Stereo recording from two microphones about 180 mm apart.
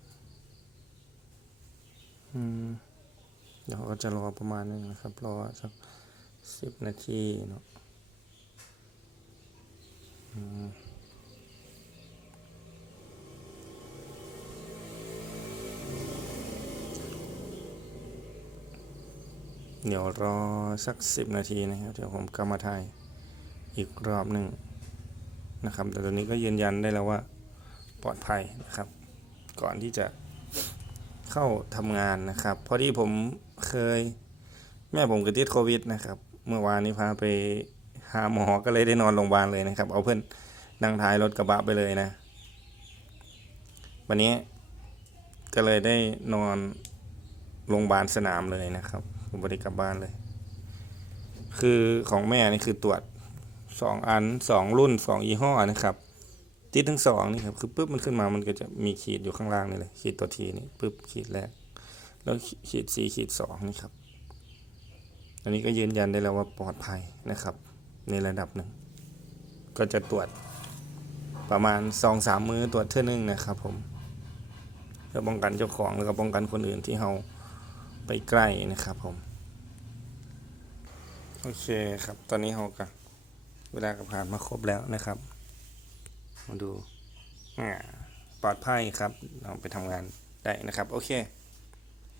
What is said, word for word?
อืมเดี๋ยวก็จะรอประมาณนึงนะครับรอสักสิบนาทีเนาะอืมเดี๋ยวรอสักสิบนาทีนะครับเดี๋ยวผมกลับมาถ่ายอีกรอบหนึ่งนะครับแต่ตอนนี้ก็ยืนยันได้แล้วว่าปลอดภัยนะครับก่อนที่จะเข้าทำงานนะครับพอดีผมเคยแม่ผมก็ติดโควิดนะครับเมื่อวานนี้พาไปหาหมอก็เลยได้นอนโรงพยาบาลเลยนะครับเอาเพื่อนนั่งท้ายรถกระบะไปเลยนะวันนี้ก็เลยได้นอนโรงพยาบาลสนามเลยนะครับผมไม่ได้กลับบ้านเลยคือของแม่นี่คือตรวจสองอันสองรุ่นสองยี่ห้อนะครับติดทั้งสองนี่ครับคือปุ๊บมันขึ้นมามันก็จะมีขีดอยู่ข้างล่างนี่เลยขีดตัวทีนี่ปุ๊บขีดแรกแล้วขีดสี่ขีดสองนี่ครับอันนี้ก็ยืนยันได้แล้วว่าปลอดภัยนะครับในระดับหนึ่งก็จะตรวจประมาณสองสามมื้อตรวจเท่านึงนะครับผมเพื่อป้องกันเจ้าของแล้วก็ป้องกันคนอื่นที่เราไปใกล้นะครับผมโอเคครับตอนนี้เราก็เวลาก็ผ่านมาครบแล้วนะครับมาดูปลอดภัยครับเราไปทำงานได้นะครับโอเค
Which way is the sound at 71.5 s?
20° right (ahead or behind).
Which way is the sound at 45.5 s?
15° right (ahead or behind).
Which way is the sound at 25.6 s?
20° right (ahead or behind).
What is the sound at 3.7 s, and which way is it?
Speech, 20° right (ahead or behind).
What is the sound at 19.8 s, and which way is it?
Speech, 20° right (ahead or behind).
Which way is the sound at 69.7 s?
15° right (ahead or behind).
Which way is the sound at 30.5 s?
10° right (ahead or behind).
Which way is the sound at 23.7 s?
20° right (ahead or behind).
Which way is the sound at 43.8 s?
15° right (ahead or behind).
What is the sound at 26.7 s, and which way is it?
Speech, centre (ahead or behind).